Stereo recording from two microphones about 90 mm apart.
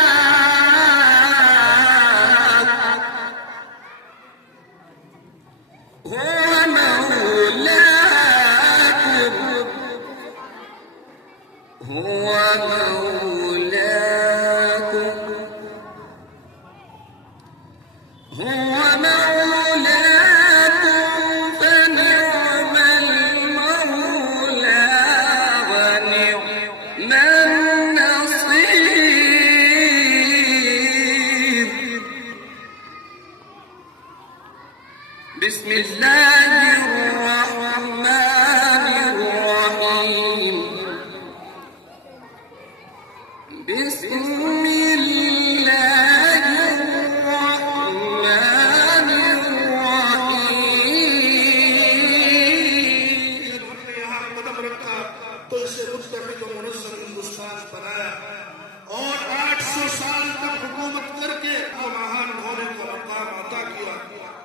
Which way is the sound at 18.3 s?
40° right (ahead or behind).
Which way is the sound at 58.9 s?
40° right (ahead or behind).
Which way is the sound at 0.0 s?
50° right (ahead or behind).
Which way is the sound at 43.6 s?
40° right (ahead or behind).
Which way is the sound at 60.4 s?
50° right (ahead or behind).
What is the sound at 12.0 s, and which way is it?
Mantra, 35° right (ahead or behind).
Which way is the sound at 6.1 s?
35° right (ahead or behind).